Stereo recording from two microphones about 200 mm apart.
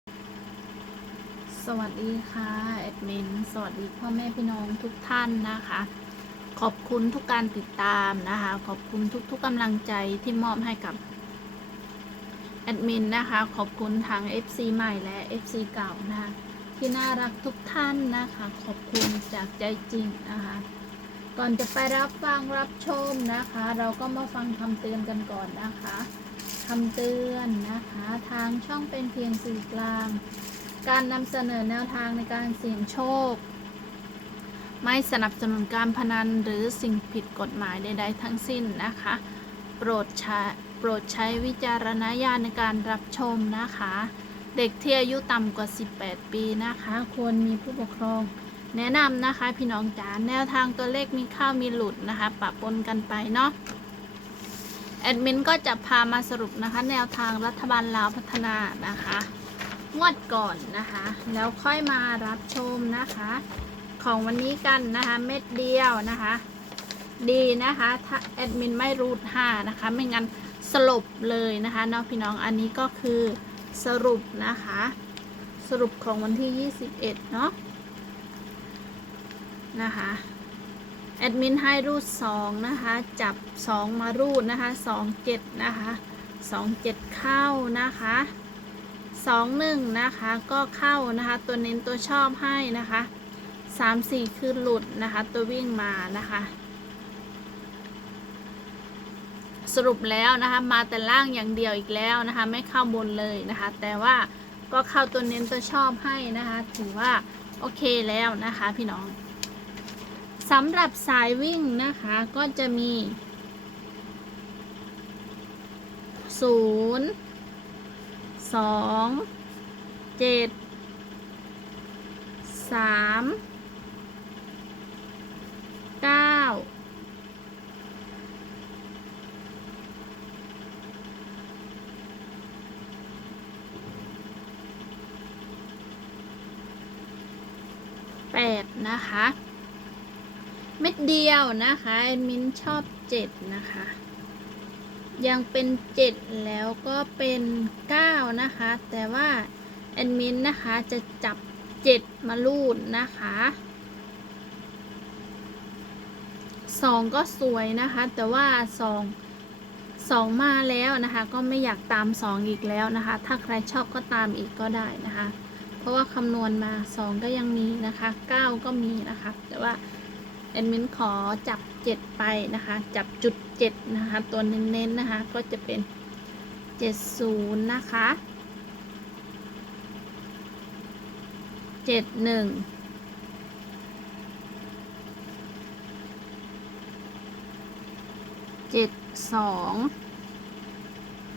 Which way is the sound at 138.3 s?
10° right (ahead or behind).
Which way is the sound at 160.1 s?
20° right (ahead or behind).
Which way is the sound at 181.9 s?
15° right (ahead or behind).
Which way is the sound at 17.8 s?
10° left (ahead or behind).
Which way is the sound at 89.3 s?
10° right (ahead or behind).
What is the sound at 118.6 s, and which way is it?
A woman's voice, 10° right (ahead or behind).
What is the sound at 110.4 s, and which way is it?
A woman's voice, 10° right (ahead or behind).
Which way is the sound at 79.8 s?
5° right (ahead or behind).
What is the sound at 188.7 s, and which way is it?
A woman's voice, 15° right (ahead or behind).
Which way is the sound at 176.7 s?
15° right (ahead or behind).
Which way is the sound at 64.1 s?
10° right (ahead or behind).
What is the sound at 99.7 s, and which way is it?
A woman's voice, 5° right (ahead or behind).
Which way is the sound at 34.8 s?
5° left (ahead or behind).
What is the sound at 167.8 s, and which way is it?
A woman's voice, 15° right (ahead or behind).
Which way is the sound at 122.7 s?
10° right (ahead or behind).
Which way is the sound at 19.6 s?
Centre (ahead or behind).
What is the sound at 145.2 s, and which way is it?
A woman's voice, 15° right (ahead or behind).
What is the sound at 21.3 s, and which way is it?
Speech, 15° right (ahead or behind).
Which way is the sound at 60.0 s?
10° right (ahead or behind).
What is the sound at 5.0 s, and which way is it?
A woman's voice, centre (ahead or behind).